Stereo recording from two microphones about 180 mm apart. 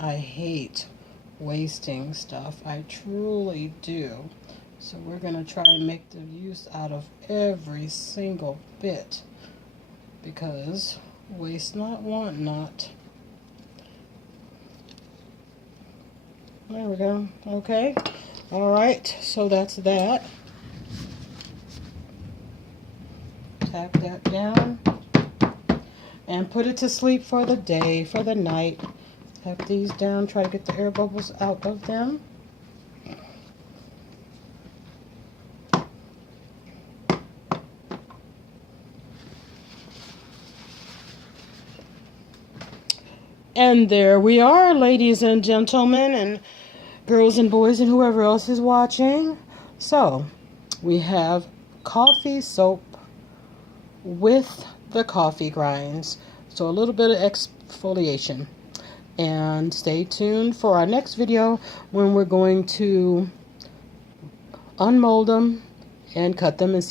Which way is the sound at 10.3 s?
45° left (ahead or behind).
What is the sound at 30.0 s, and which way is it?
Speech, 45° left (ahead or behind).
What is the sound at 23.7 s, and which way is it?
Speech, 35° left (ahead or behind).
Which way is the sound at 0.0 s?
50° left (ahead or behind).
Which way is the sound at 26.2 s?
35° left (ahead or behind).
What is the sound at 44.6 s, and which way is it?
Speech, 30° left (ahead or behind).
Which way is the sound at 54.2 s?
25° left (ahead or behind).